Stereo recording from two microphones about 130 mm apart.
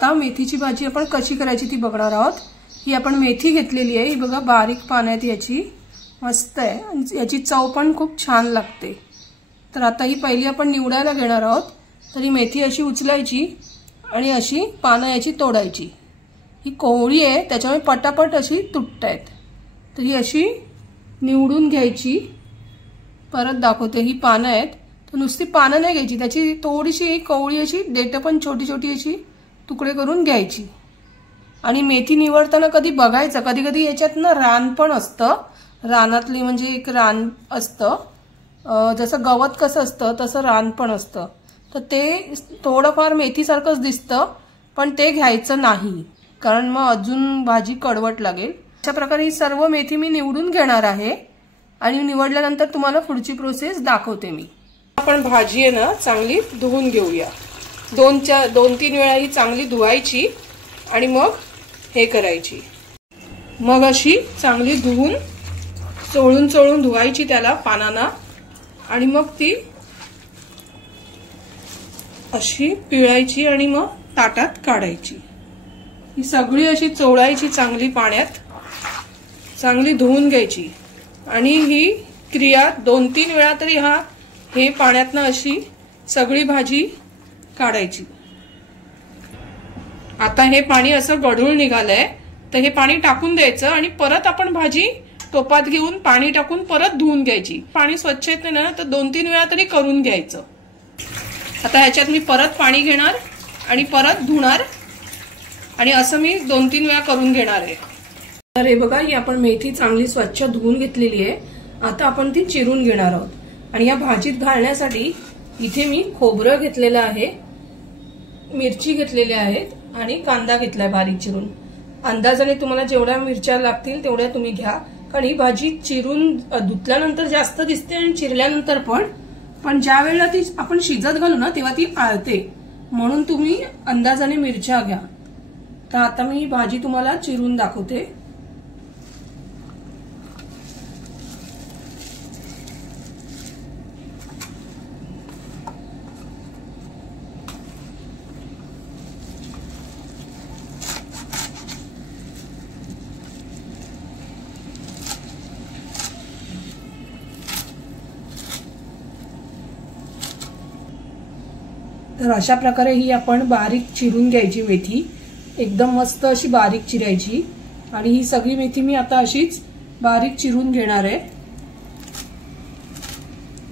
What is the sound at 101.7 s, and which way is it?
A woman's voice, 60° left (ahead or behind).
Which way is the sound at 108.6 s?
65° right (ahead or behind).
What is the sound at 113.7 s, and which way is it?
A woman's voice, 60° right (ahead or behind).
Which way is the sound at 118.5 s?
80° right.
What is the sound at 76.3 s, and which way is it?
A woman's voice, 50° left (ahead or behind).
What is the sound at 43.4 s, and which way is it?
Speech, 40° left (ahead or behind).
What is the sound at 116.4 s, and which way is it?
Speech, 90° right.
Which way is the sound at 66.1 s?
60° left (ahead or behind).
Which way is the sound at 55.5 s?
75° left (ahead or behind).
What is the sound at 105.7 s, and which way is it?
A woman's voice, 60° left (ahead or behind).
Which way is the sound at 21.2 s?
30° right (ahead or behind).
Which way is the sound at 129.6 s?
15° right (ahead or behind).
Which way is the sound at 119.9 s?
55° right (ahead or behind).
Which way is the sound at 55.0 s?
55° left (ahead or behind).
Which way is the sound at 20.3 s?
Centre (ahead or behind).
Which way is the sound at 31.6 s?
40° left (ahead or behind).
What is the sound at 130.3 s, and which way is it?
A woman's voice, 15° right (ahead or behind).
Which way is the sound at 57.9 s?
90° left.